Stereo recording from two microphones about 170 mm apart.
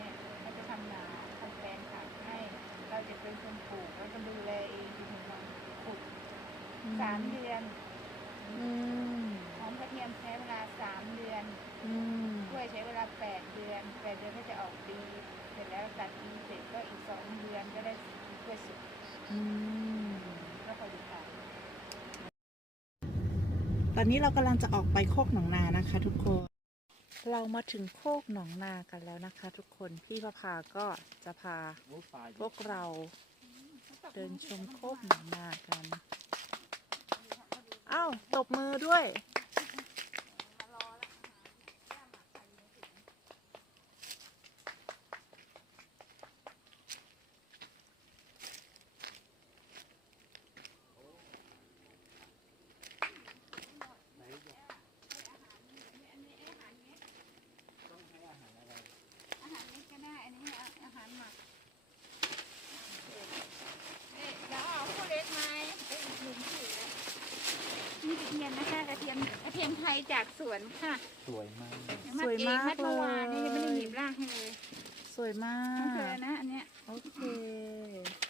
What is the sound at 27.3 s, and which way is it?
Speech, 25° left (ahead or behind).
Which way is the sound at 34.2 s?
20° left (ahead or behind).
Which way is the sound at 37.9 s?
20° left (ahead or behind).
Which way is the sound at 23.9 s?
15° left (ahead or behind).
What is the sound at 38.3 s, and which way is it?
Speech, 20° left (ahead or behind).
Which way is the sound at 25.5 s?
15° left (ahead or behind).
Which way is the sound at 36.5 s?
15° right (ahead or behind).